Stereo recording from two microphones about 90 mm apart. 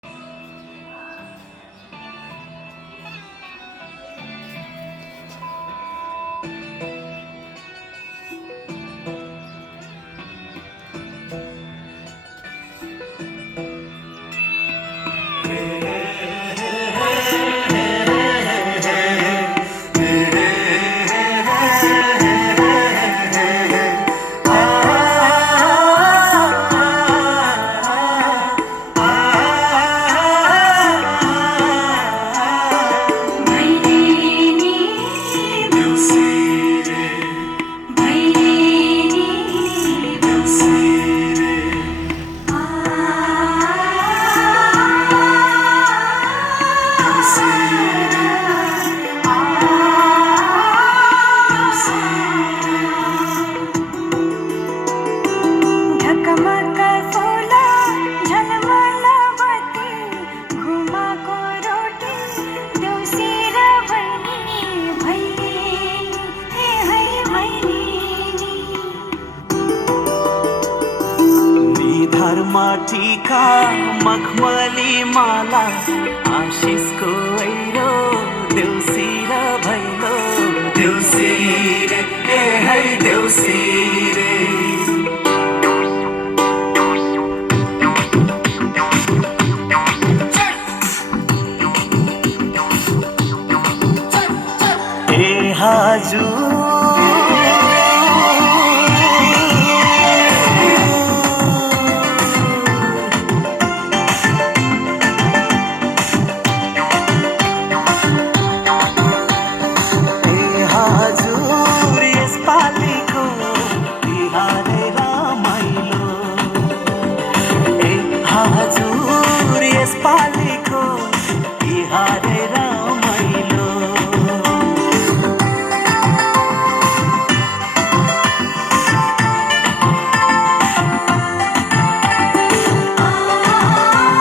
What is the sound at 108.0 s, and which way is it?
Music, 20° right (ahead or behind).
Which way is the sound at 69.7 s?
50° left (ahead or behind).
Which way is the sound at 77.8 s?
15° left (ahead or behind).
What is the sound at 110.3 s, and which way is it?
Music, 25° right (ahead or behind).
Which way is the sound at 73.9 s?
10° left (ahead or behind).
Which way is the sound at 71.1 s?
45° left (ahead or behind).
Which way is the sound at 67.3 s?
25° left (ahead or behind).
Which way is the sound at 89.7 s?
5° left (ahead or behind).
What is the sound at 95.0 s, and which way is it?
Music, 15° left (ahead or behind).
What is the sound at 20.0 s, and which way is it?
Music, 20° right (ahead or behind).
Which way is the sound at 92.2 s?
65° left (ahead or behind).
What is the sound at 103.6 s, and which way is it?
Music, 5° right (ahead or behind).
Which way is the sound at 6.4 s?
20° right (ahead or behind).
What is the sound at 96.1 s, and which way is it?
Music, 20° right (ahead or behind).